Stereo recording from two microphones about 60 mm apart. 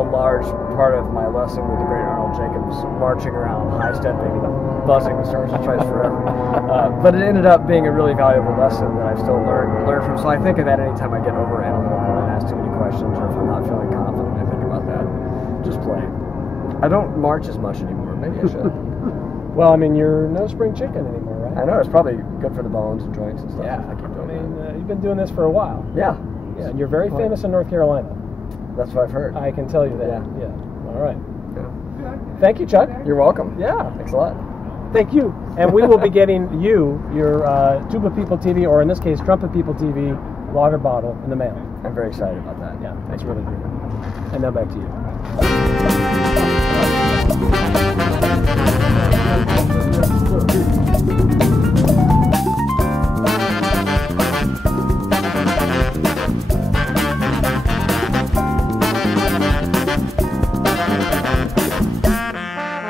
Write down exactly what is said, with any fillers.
A large part of my lesson with the great Arnold Jacobs, marching around, high-stepping, buzzing the Stars and Stripes forever. Uh, but it ended up being a really valuable lesson that I've still learned learned from. So I think of that anytime I get over analytical and ask too many questions, or if I'm not feeling confident, I think about that. Just play. I don't march as much anymore. Maybe I should. Well, I mean, you're no spring chicken anymore, right? I know. It's probably good for the bones and joints and stuff. Yeah. I keep doing I mean, uh, you've been doing this for a while. Yeah. Yeah. And you're very well, famous in North Carolina. That's what I've heard. I can tell you that. Yeah. Yeah. All right. Yeah. Thank you, Chuck. You're welcome. Yeah. Thanks a lot. Thank you. And we will be getting you your uh, Tuba People T V, or in this case, Trumpet People T V water bottle in the mail. I'm very excited about that. Yeah. That's really great. And now back to you.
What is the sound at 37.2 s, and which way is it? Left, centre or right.
Speech, centre.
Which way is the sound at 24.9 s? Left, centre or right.
Right.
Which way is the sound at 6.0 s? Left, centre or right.
Centre.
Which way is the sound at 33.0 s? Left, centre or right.
Centre.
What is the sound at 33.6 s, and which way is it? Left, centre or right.
Speech, right.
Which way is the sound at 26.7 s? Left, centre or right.
Right.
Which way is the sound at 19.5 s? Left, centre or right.
Centre.